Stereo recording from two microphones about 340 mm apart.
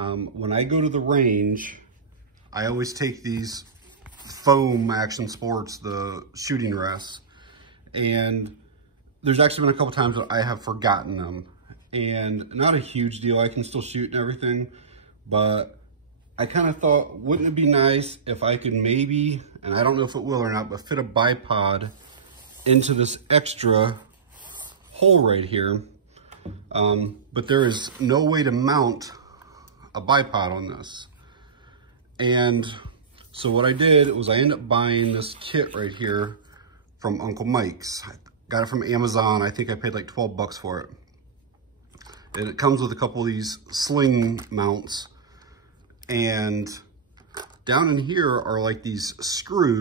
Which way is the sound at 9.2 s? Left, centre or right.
Centre.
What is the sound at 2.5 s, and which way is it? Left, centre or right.
Speech, centre.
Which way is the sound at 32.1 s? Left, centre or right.
Centre.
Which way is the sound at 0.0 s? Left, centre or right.
Centre.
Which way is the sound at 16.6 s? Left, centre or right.
Right.